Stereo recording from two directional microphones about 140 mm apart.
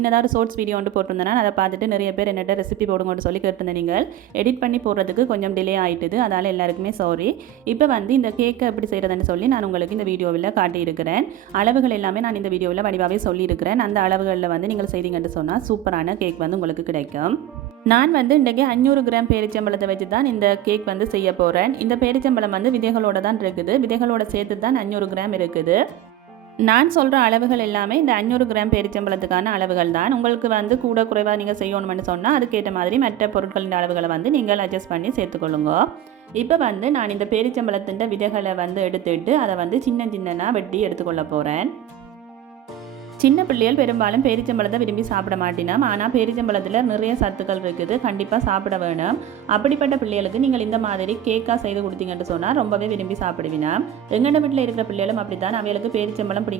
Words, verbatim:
ஏதாவது shorts video வந்து போட்டிருந்தேன், அதை பார்த்துட்டு நிறைய பேர் என்னட்ட ரெசிபி போடுங்கன்னு சொல்லி கேட்டிருந்தேன். நீங்கள் எடிட் பண்ணி போடுறதுக்கு கொஞ்சம் டிலே ஆகிட்டுது, அதால் எல்லாருக்குமே சாரி. இப்போ வந்து இந்த கேக்கை எப்படி செய்கிறதுன்னு சொல்லி நான் உங்களுக்கு இந்த வீடியோவில் காட்டியிருக்கிறேன். அளவுகள் எல்லாமே நான் இந்த வீடியோவில் வடிவாகவே சொல்லியிருக்கிறேன். அந்த அளவுகளில் வந்து நீங்கள் செய்தீங்கன்னு சொன்னால் சூப்பரான கேக் வந்து உங்களுக்கு கிடைக்கும். நான் வந்து இன்றைக்கி அஞ்சூறு கிராம் பேரிச்சம்பழத்தை வச்சு தான் இந்த கேக் வந்து செய்ய போகிறேன். இந்த பேரிச்சம்பழம் வந்து விதைகளோடு தான் இருக்குது, விதைகளோட சேர்த்து தான் அஞ்சூறு கிராம் இருக்குது. நான் சொல்கிற அளவுகள் எல்லாமே இந்த அஞ்சூறு கிராம் பேரிச்சம்பழத்துக்கான அளவுகள் தான். உங்களுக்கு வந்து கூட குறைவாக நீங்கள் செய்யணும்னு சொன்னால் அதுக்கேற்ற மாதிரி மற்ற பொருட்களின் அளவுகளை வந்து நீங்கள் அட்ஜஸ்ட் பண்ணி சேர்த்துக்கொள்ளுங்க. இப்போ வந்து நான் இந்த பேரிச்சம்பழத்தின் விதைகளை வந்து எடுத்துட்டு அதை வந்து சின்ன சின்னனாக வெட்டி எடுத்துக்கொள்ள போகிறேன். சின்ன பிள்ளைகள் பெரும்பாலும் பேரிச்சம்பழத்தை விரும்பி சாப்பிட மாட்டினோம், ஆனால் பேரிச்சம்பழத்தில் நிறைய சத்துக்கள் இருக்குது, கண்டிப்பாக சாப்பிட வேணும். அப்படிப்பட்ட பிள்ளைகளுக்கு நீங்கள் இந்த மாதிரி கேக்காக செய்து கொடுத்தீங்கன்னு சொன்னால் ரொம்பவே விரும்பி சாப்பிடுவீங்க. எங்கள்ட வீட்டில் இருக்கிற பிள்ளைகளும் அப்படி தான், அவைகளுக்கு பேரிச்சம்பழம் பிடிக்கும்.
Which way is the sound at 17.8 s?
90° right.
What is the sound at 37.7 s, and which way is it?
A woman's voice, 55° right (ahead or behind).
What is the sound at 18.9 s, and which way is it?
A woman's voice, 90° right.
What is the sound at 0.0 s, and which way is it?
Speech, 80° right.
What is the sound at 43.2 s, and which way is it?
A woman's voice, 90° right.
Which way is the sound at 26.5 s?
90° right.